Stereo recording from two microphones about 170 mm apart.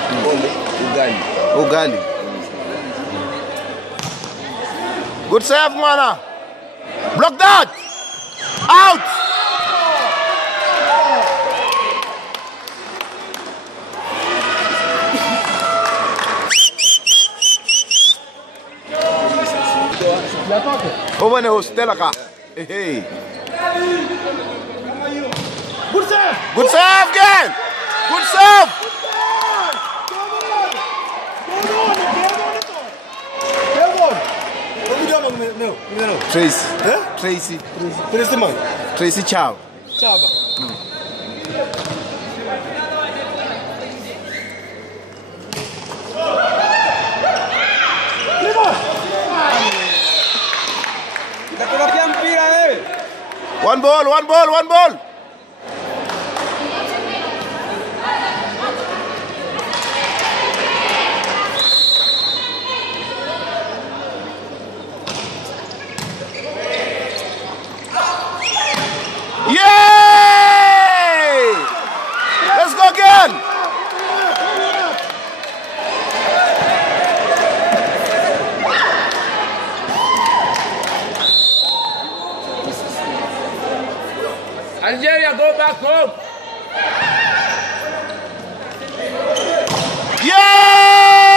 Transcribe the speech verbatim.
Ugali. Ugali. Good save, Mana. Block that. Out. Over the hostel ka. Hey. Good save. Good save again. Good save. Tracy. Huh? Tracy. Tracy man. Tracy Chow. Chaba. Mm. One ball, one ball, one ball. Yay! Let's go again. Algeria, go back home. Yeah!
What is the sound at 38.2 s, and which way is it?
A man's voice, 45° left (ahead or behind).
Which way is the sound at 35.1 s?
55° left (ahead or behind).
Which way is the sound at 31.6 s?
35° left (ahead or behind).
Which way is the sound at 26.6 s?
5° left (ahead or behind).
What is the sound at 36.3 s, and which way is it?
Speech, 10° left (ahead or behind).